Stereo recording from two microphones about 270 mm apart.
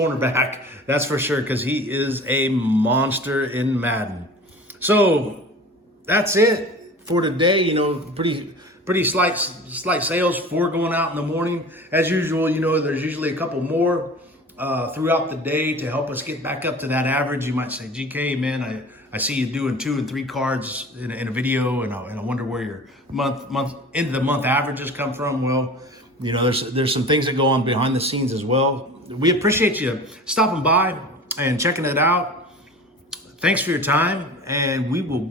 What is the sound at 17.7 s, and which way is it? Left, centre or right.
A man's voice, centre.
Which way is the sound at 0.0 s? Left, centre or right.
Centre.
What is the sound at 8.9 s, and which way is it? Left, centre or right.
A man's voice, centre.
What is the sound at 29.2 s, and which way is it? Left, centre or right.
Speech, centre.